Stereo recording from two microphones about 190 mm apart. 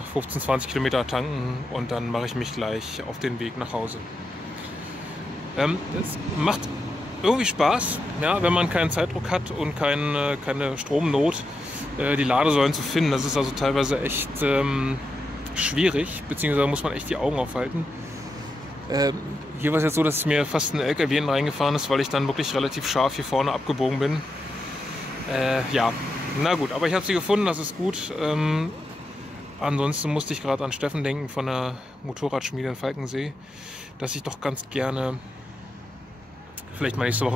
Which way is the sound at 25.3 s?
5° right (ahead or behind).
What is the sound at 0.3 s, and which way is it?
Speech, 5° right (ahead or behind).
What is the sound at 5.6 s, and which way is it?
Speech, 5° right (ahead or behind).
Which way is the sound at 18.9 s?
20° right (ahead or behind).